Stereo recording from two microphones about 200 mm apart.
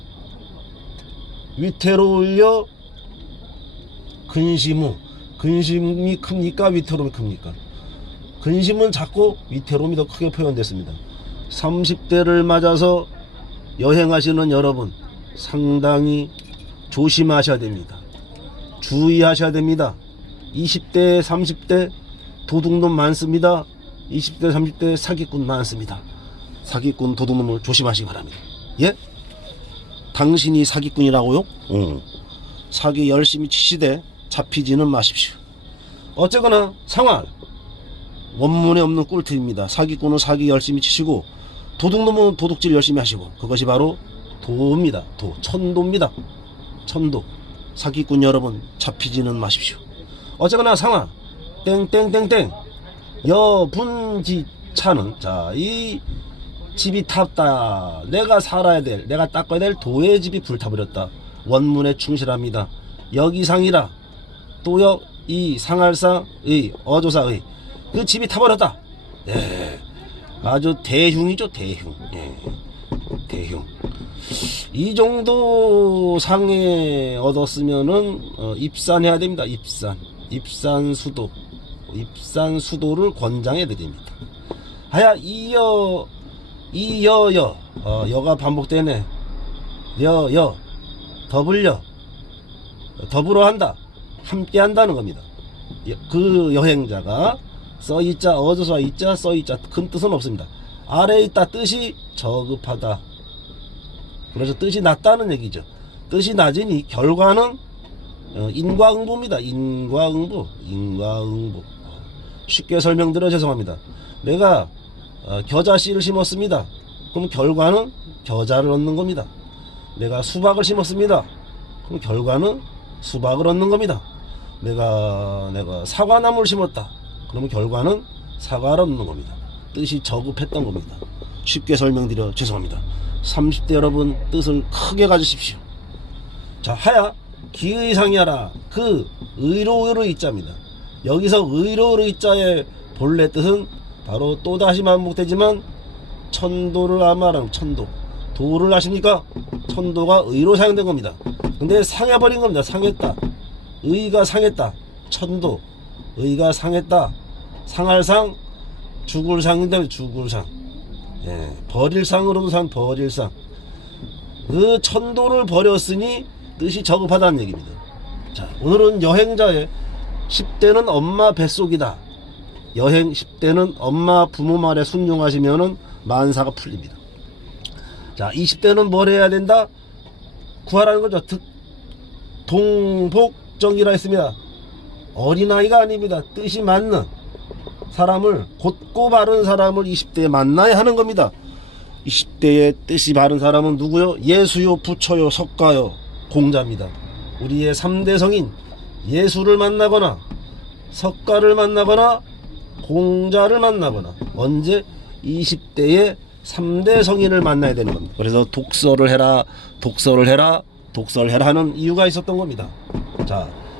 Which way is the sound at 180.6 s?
20° right (ahead or behind).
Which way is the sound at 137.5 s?
30° right (ahead or behind).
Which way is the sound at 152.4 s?
30° right (ahead or behind).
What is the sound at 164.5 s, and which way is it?
Speech, 30° right (ahead or behind).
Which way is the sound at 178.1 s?
20° right (ahead or behind).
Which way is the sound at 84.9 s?
30° right (ahead or behind).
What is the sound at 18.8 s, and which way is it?
Speech, 20° right (ahead or behind).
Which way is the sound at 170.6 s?
20° right (ahead or behind).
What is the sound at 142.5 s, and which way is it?
Speech, 30° right (ahead or behind).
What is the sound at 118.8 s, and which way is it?
Speech, 25° right (ahead or behind).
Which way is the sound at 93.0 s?
25° right (ahead or behind).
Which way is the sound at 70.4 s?
25° right (ahead or behind).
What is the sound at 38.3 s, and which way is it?
A man's voice, 25° right (ahead or behind).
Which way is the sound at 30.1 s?
25° right (ahead or behind).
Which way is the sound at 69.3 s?
30° right (ahead or behind).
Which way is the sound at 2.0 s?
25° right (ahead or behind).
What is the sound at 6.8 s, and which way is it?
Speech, 20° right (ahead or behind).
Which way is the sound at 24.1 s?
20° right (ahead or behind).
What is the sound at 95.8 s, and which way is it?
Speech, 25° right (ahead or behind).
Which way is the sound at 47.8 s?
30° right (ahead or behind).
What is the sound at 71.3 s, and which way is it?
Speech, 25° right (ahead or behind).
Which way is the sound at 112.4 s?
25° right (ahead or behind).